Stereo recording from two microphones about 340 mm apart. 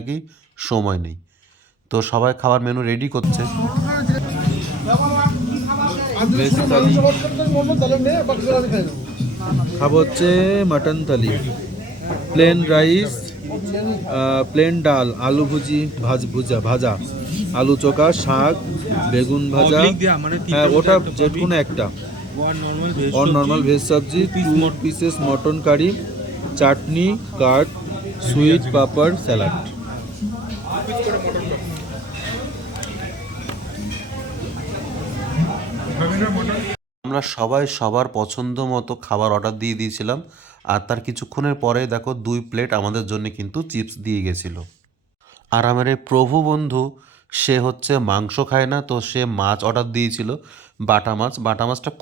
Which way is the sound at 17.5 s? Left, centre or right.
Centre.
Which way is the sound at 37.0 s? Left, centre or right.
Centre.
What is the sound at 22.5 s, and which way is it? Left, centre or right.
Speech, right.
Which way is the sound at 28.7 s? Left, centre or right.
Centre.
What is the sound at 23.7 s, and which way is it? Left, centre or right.
Speech, centre.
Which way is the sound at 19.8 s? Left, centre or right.
Right.